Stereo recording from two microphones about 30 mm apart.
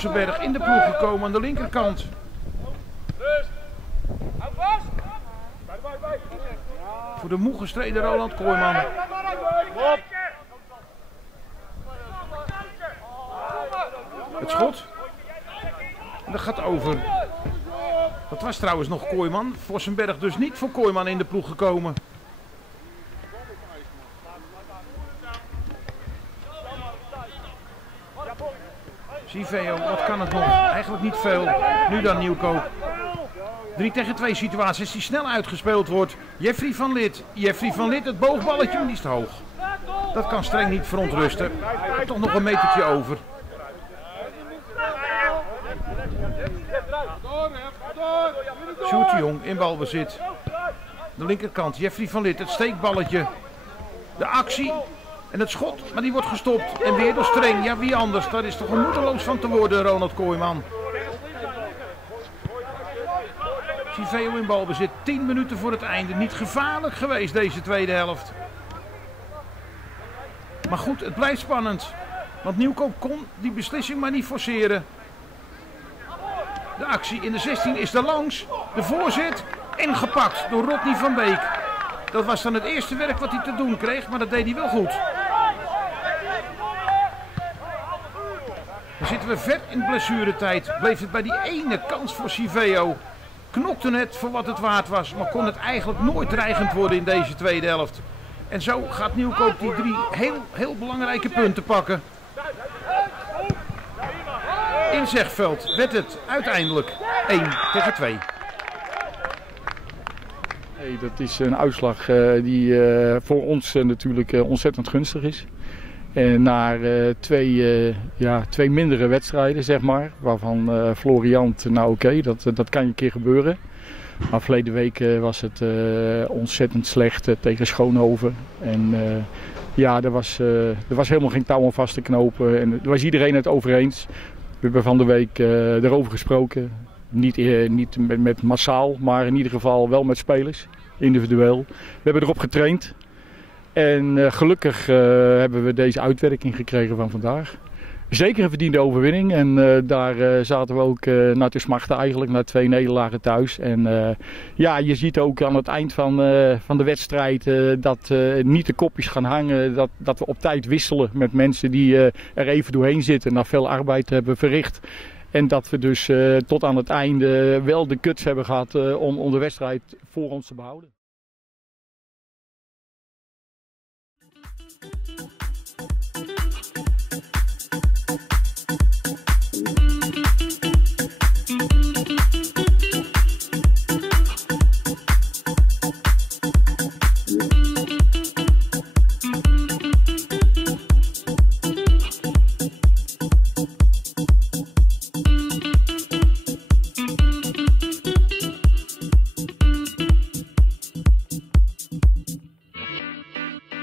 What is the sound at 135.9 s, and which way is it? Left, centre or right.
Speech, right.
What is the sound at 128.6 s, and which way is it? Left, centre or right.
Speech, centre.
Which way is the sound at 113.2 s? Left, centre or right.
Right.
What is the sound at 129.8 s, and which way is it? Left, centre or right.
Speech, right.